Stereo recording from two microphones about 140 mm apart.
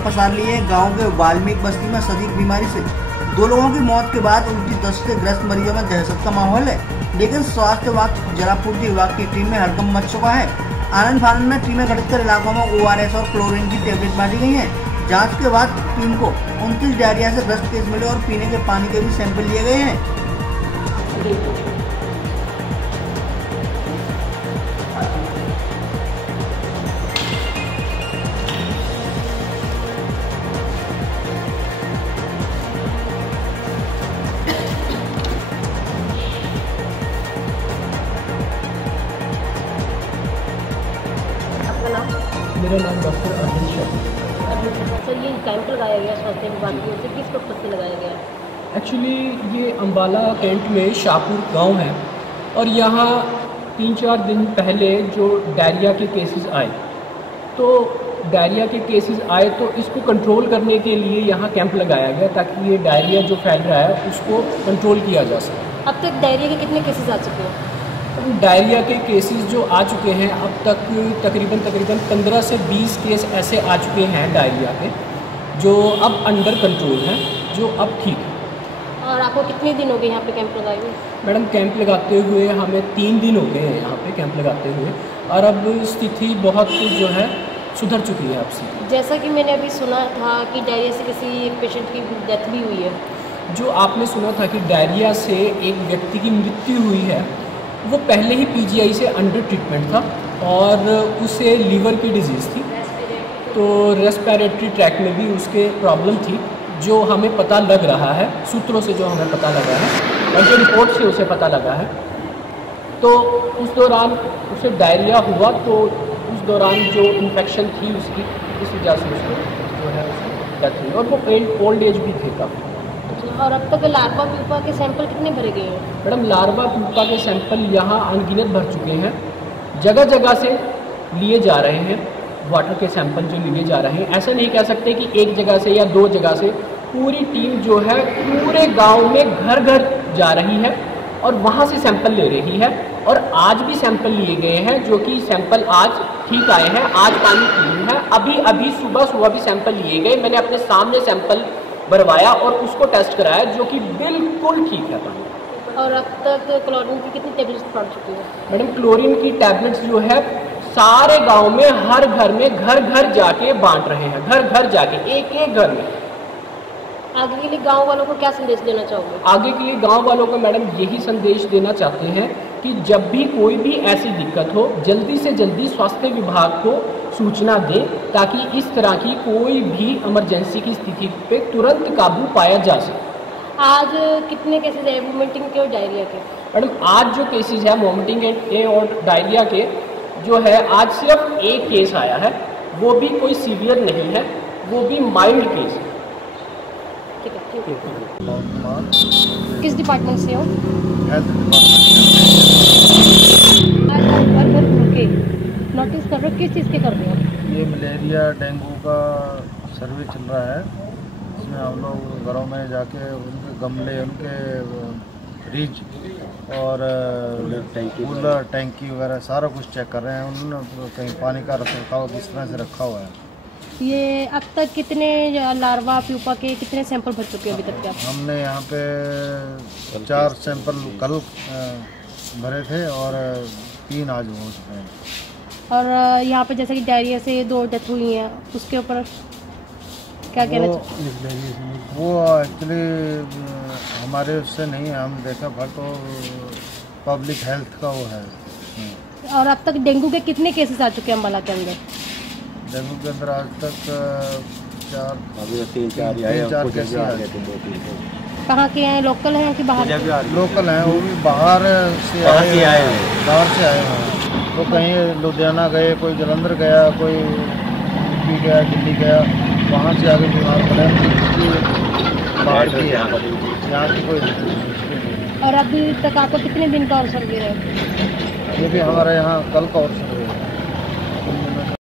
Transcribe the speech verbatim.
पसार लिए हैं। गांव के वाल्मीकि बस्ती में सदीक बीमारी से दो लोगों की मौत के बाद उल्टी दस्त से ग्रस्त मरीजों में दहशत का माहौल है, लेकिन स्वास्थ्य विभाग जलापूर्ति विभाग की टीम में हड़कंप मच चुका है। आनंद फानंद में टीमें घटकर इलाकों में ओ आर एस और क्लोरीन की टेबलेट बांटी गई हैं। जांच के बाद टीम को उनतीस डायरिया से ग्रस्त केस मिले और पीने के पानी के भी सैंपल लिए गए हैं। मेरा नाम डॉक्टर अनिल शर्मा। सर, ये कैंप लगाया गया स्वास्थ्य विभाग की ओर से, किस पर्पज से लगाया गया? एक्चुअली ये अम्बाला कैंट में शाहपुर गांव है और यहाँ तीन चार दिन पहले जो डायरिया के केसेस आए, तो डायरिया के केसेस आए तो इसको कंट्रोल करने के लिए यहाँ कैंप लगाया गया ताकि ये डायरिया जो फैल रहा है उसको कंट्रोल किया जा सके। अब तक डायरिया के कितने केसेस आ चुके हैं? डायरिया के केसेस जो आ चुके हैं अब तक तकरीबन तकरीबन पंद्रह से बीस केस ऐसे आ चुके हैं डायरिया के, जो अब अंडर कंट्रोल हैं, जो अब ठीक है। और आपको कितने दिन हो गए यहाँ पे कैंप लगाए हुए? मैडम, कैंप लगाते हुए हमें तीन दिन हो गए हैं यहाँ पे कैंप लगाते हुए, और अब स्थिति बहुत जो है सुधर चुकी है आपसे। जैसा कि मैंने अभी सुना था कि डायरिया से किसी पेशेंट की डेथ भी हुई है। जो आपने सुना था कि डायरिया से एक व्यक्ति की मृत्यु हुई है, वो पहले ही पी जी आई से अंडर ट्रीटमेंट था और उसे लीवर की डिजीज़ थी, तो रेस्पिरेटरी ट्रैक में भी उसके प्रॉब्लम थी, जो हमें पता लग रहा है सूत्रों से, जो हमें पता लगा है और जो रिपोर्ट से उसे पता लगा है। तो उस दौरान उसे डायरिया हुआ, तो उस दौरान जो इन्फेक्शन थी उसकी, इस वजह से उसको जो है उसकी डेथ हुई, और वो ओल्ड एज भी थे काफ़ी। और अब तक लार्वा प्यूपा के सैंपल कितने भरे गए हैं? मैडम, लार्वा प्यूपा के सैंपल यहाँ अनगिनत भर चुके हैं, जगह जगह से लिए जा रहे हैं वाटर के सैंपल जो लिए जा रहे हैं। ऐसा नहीं कह सकते कि एक जगह से या दो जगह से, पूरी टीम जो है पूरे गांव में घर घर जा रही है और वहाँ से सैंपल ले रही है, और आज भी सैंपल लिए गए हैं, जो कि सैंपल आज ठीक आए हैं। आज पानी क्लीन है, अभी अभी सुबह सुबह भी सैंपल लिए गए, मैंने अपने सामने सैंपल भरवाया और उसको टेस्ट कराया, जो कि बिल्कुल ठीक है पानी। और अब तक क्लोरीन की कितनी टेबलेट्स पड़ चुकी है? मैडम, क्लोरीन की टैबलेट्स जो है सारे गांव में, हर घर में, घर घर जाके बांट रहे हैं, घर घर जाके, एक एक घर में। आगे के लिए गांव वालों को क्या संदेश देना चाहोगे? आगे के लिए गांव वालों को मैडम यही संदेश देना चाहते हैं कि जब भी कोई भी ऐसी दिक्कत हो, जल्दी से जल्दी स्वास्थ्य विभाग को सूचना दें, ताकि इस तरह की कोई भी इमरजेंसी की स्थिति पे तुरंत काबू पाया जा सके। आज कितने केसेस हैं वोमिटिंग के और डायरिया के? मैडम, आज जो केसेस है वोमिटिंग के और डायरिया के जो है, आज सिर्फ एक केस आया है, वो भी कोई सीवियर नहीं है, वो भी माइल्ड केस है। ठीक है, ठीक है। किस डिपार्टमेंट से हो? Health department. नोटिस कर रहे हो, किस चीज़ के कर रहे हो? ये मलेरिया डेंगू का सर्वे चल रहा है, इसमें हम लोग घरों में जाके उनके गमले, उनके फ्रिज और कूलर, टैंकी वगैरह सारा कुछ चेक कर रहे हैं। उन्होंने कहीं पानी का रखरखाव किस तरह से रखा हुआ है। ये अब तक कितने लार्वा प्यूपा के कितने सैंपल भर चुके हैं अभी तक? क्या हमने यहाँ पे चार सैंपल कल भरे थे और तीन आज हो चुके हैं। और यहाँ पे जैसे कि डायरिया से दो डेथ हुई हैं, उसके ऊपर क्या कहना चाहिए? वो एक्चुअली हमारे उससे नहीं है, हम देखा भर तो पब्लिक हेल्थ का वो है। और अब तक डेंगू के कितने केसेस आ चुके हैं अम्बाला के अंदर? डेंगू के अंदर आज तक चार अभी तीन चार तीन चार केसेस आ गए थे। कहाँ के हैं? लोकल हैं कि बाहर? लोकल हैं, वो भी बाहर से आए हैं, बाहर से आए हैं। तो कहीं लुधियाना गए, कोई जलंधर गया, कोई यूपी गया, दिल्ली गया, वहाँ से आगे बीमार पड़े, बाहर की यहाँ की कोई। और अभी तक आपको कितने दिन का और सर्वे है? ये भी हमारा यहाँ कल का और सर्वे है।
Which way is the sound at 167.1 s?
40° right (ahead or behind).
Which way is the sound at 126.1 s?
20° left (ahead or behind).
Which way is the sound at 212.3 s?
20° left (ahead or behind).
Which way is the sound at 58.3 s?
20° left (ahead or behind).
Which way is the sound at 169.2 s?
20° left (ahead or behind).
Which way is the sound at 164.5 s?
20° left (ahead or behind).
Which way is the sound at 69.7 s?
20° left (ahead or behind).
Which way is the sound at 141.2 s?
20° left (ahead or behind).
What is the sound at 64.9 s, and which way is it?
Speech, 20° left (ahead or behind).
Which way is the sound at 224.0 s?
55° right (ahead or behind).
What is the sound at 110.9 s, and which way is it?
Speech, 15° left (ahead or behind).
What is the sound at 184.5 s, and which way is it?
A woman's voice, 40° right (ahead or behind).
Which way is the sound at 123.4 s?
40° right (ahead or behind).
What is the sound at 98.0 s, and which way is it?
Speech, 20° left (ahead or behind).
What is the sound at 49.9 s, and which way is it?
A man's voice, 15° left (ahead or behind).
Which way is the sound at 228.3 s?
15° left (ahead or behind).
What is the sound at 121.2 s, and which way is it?
Speech, 20° left (ahead or behind).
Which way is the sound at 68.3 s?
20° left (ahead or behind).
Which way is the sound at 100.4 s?
20° left (ahead or behind).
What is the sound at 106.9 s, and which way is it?
Speech, 20° left (ahead or behind).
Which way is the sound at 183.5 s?
35° right (ahead or behind).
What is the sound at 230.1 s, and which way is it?
Speech, 20° left (ahead or behind).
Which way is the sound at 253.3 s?
25° left (ahead or behind).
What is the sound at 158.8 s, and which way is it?
A man's voice, 20° left (ahead or behind).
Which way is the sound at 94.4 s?
20° left (ahead or behind).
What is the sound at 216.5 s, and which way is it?
Speech, 15° left (ahead or behind).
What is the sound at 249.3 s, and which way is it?
A woman's voice, 50° right (ahead or behind).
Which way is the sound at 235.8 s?
55° right (ahead or behind).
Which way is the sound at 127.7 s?
20° left (ahead or behind).